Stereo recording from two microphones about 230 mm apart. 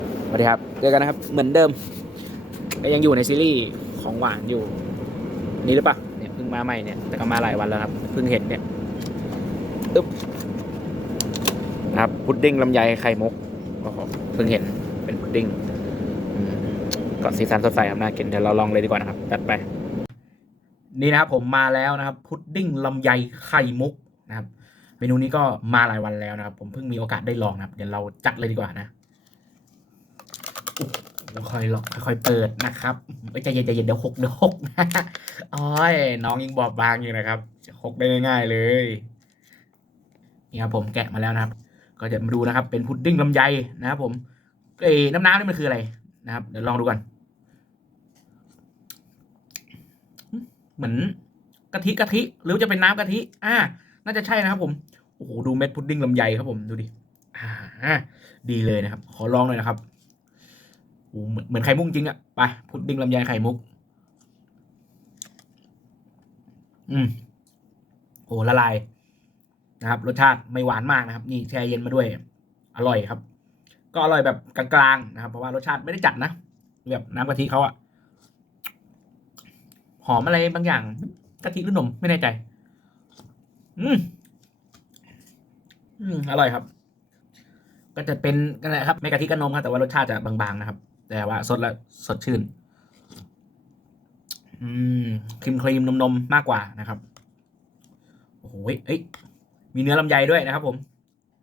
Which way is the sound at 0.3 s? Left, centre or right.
Centre.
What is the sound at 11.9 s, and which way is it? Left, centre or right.
Speech, centre.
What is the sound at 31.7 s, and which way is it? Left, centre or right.
Speech, centre.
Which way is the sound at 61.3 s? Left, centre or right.
Centre.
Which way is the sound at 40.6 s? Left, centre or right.
Centre.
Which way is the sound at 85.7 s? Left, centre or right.
Centre.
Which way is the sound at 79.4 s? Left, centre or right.
Centre.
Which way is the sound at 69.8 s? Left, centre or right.
Centre.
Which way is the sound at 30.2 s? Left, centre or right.
Centre.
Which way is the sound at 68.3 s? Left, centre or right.
Centre.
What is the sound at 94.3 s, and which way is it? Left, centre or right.
Speech, centre.